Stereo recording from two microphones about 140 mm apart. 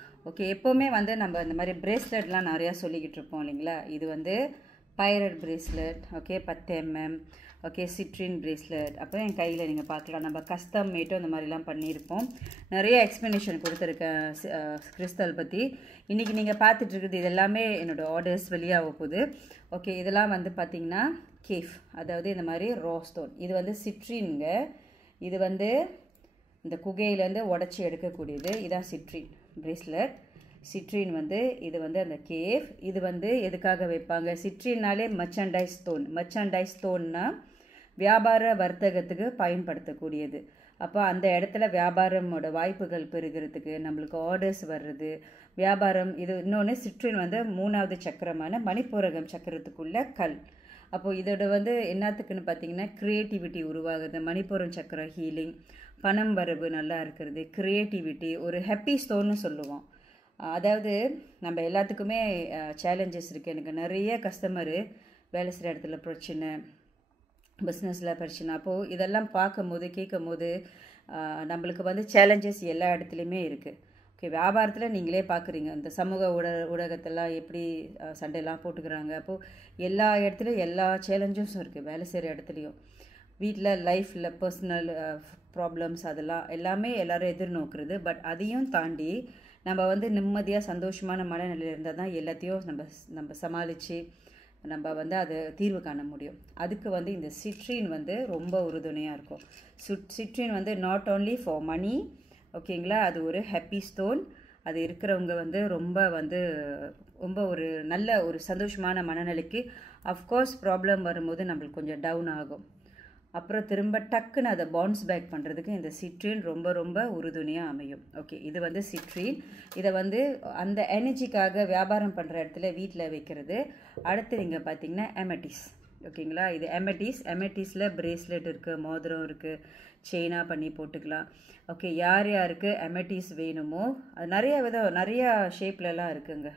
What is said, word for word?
Okay, எப்போவுமே வந்து நம்ம இந்த மாதிரி பிரேஸ்லெட்லாம் நிறையா சொல்லிக்கிட்டு இருப்போம் இல்லைங்களா. இது வந்து பைரட் பிரேஸ்லெட், ஓகே, பத்து எம்எம், ஓகே, சிட்ரின் பிரேஸ்லெட். அப்புறம் என் கையில் நீங்கள் பார்க்கலாம், நம்ம கஸ்டம் மேட்டும் இந்த மாதிரிலாம் பண்ணியிருப்போம். நிறைய எக்ஸ்ப்ளனேஷன் கொடுத்துருக்கேன் கிறிஸ்டல் பற்றி. இன்றைக்கி நீங்கள் பார்த்துட்டு இருக்குது இது எல்லாமே என்னோடய ஆர்டர்ஸ் வெளியாக போகுது. ஓகே, இதெல்லாம் வந்து பார்த்திங்கன்னா கேஃப், அதாவது இந்த மாதிரி ரோஸ்டோன். இது வந்து சிட்ரின்ங்க. இது வந்து இந்த குகையிலேருந்து உடச்சி எடுக்கக்கூடியது. இதான் சிட்ரின் பிரேஸ்லெட். சிட்ரின் வந்து இது வந்து அந்த கேஃப். இது வந்து எதுக்காக வைப்பாங்க? சிட்ரின்னாலே மர்ச்சன்டைஸ் ஸ்டோன். மர்ச்சன்டைஸ் ஸ்டோன்னா வியாபார வர்த்தகத்துக்கு பயன்படுத்தக்கூடியது. அப்போ அந்த இடத்துல வியாபாரமோட வாய்ப்புகள் பெறுகிறதுக்கு, நம்மளுக்கு ஆர்டர்ஸ் வர்றது, வியாபாரம். இது இன்னொன்று சிட்ரின் வந்து மூணாவது சக்கரமான மணிப்பூரகம் சக்கரத்துக்குள்ள கல். அப்போது இதோட வந்து என்னத்துக்குன்னு பார்த்தீங்கன்னா க்ரியேட்டிவிட்டி உருவாகுது. மணிப்பூரம் சக்கரம் ஹீலிங், பணம் வரவு நல்லா இருக்கிறது, க்ரியேட்டிவிட்டி, ஒரு ஹாப்பி ஸ்டோன்னு சொல்லுவோம். அதாவது நம்ம எல்லாத்துக்குமே சேலஞ்சஸ் இருக்குது. எனக்கு நிறைய கஸ்டமரு வேலை செய்கிற இடத்துல பிரச்சனை, பிஸ்னஸில் பிரச்சனை. அப்போது இதெல்லாம் பார்க்கும்போது கேட்கும் போது நம்மளுக்கு வந்து சேலஞ்சஸ் எல்லா இடத்துலையுமே இருக்குது. ஓகே, வியாபாரத்தில் நீங்களே பார்க்குறீங்க இந்த சமூக ஊட ஊடகத்தெல்லாம் எப்படி சண்டையெல்லாம் போட்டுக்கிறாங்க. அப்போது எல்லா இடத்துலையும் எல்லா சேலஞ்சஸும் இருக்குது. வேலை செய்கிற இடத்துலையும், வீட்டில், லைஃப்பில், பர்சனல் ப்ராப்ளம்ஸ், அதெல்லாம் எல்லாமே எல்லோரும் எதிர்நோக்குறது. பட் அதையும் தாண்டி நம்ம வந்து நிம்மதியாக சந்தோஷமான மனநிலையில் இருந்தால் தான் எல்லாத்தையும் நம்ம நம்ம சமாளித்து நம்ம வந்து அதை தீர்வு காண முடியும். அதுக்கு வந்து இந்த சிட்ரின் வந்து ரொம்ப உறுதுணையாக இருக்கும். சுட் சிட்ரின் வந்து நாட் ஓன்லி ஃபார் மணி, ஓகேங்களா. அது ஒரு ஹாப்பி ஸ்டோன். அது இருக்கிறவங்க வந்து ரொம்ப வந்து ரொம்ப ஒரு நல்ல ஒரு சந்தோஷமான மனநிலைக்கு. அஃப்கோர்ஸ் ப்ராப்ளம் வரும்போது நம்மளுக்கு கொஞ்சம் டவுன் ஆகும். அப்புறம் திரும்ப டக்குன்னு அதை பவுன்ஸ் பேக் பண்ணுறதுக்கு இந்த சிட்ரின் ரொம்ப ரொம்ப உறுதுணையாக அமையும். ஓகே, இது வந்து சிட்ரின். இதை வந்து அந்த எனர்ஜிக்காக வியாபாரம் பண்ணுற இடத்துல வீட்டில் வைக்கிறது. அடுத்து நீங்கள் பார்த்தீங்கன்னா எமெட்டிஸ், ஓகேங்களா. இது எமெட்டிஸ். எமெட்டிஸில் பிரேஸ்லெட் இருக்குது, மோதிரம் இருக்குது, செயினாக பண்ணி போட்டுக்கலாம். ஓகே, யார் யாருக்கு எமெட்டிஸ் வேணுமோ அது நிறைய விதம் நிறையா ஷேப்லலாம் இருக்குங்க.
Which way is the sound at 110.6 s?
45° left (ahead or behind).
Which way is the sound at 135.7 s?
45° left (ahead or behind).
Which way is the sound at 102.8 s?
45° left (ahead or behind).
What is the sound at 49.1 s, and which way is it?
Speech, 20° right (ahead or behind).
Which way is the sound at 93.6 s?
40° left (ahead or behind).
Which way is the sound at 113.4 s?
50° left (ahead or behind).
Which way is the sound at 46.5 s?
45° left (ahead or behind).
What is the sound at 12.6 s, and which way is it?
Speech, 45° left (ahead or behind).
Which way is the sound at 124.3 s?
45° left (ahead or behind).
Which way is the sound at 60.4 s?
40° left (ahead or behind).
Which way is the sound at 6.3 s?
5° right (ahead or behind).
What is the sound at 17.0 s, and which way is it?
Speech, 45° left (ahead or behind).